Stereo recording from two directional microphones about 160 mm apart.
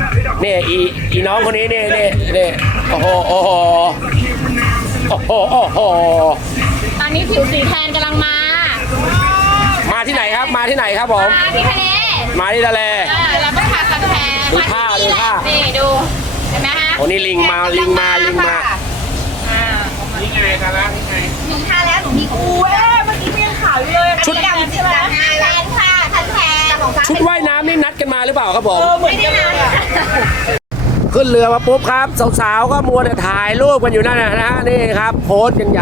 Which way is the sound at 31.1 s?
10° left (ahead or behind).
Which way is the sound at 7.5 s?
30° left (ahead or behind).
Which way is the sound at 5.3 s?
15° left (ahead or behind).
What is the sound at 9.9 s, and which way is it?
Speech, 15° left (ahead or behind).